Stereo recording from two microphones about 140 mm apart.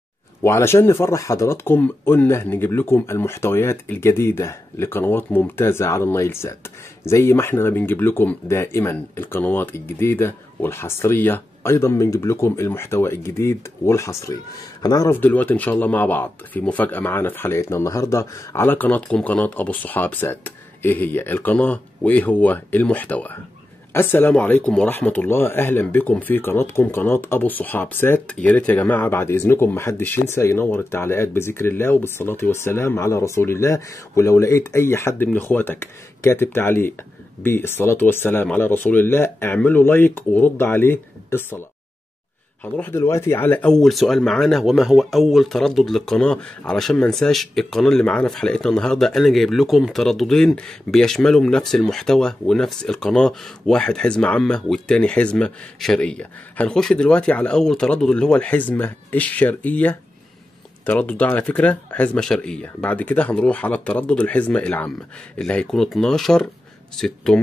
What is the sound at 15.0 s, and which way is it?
Speech, 15° left (ahead or behind).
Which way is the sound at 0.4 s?
20° left (ahead or behind).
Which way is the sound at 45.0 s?
Centre (ahead or behind).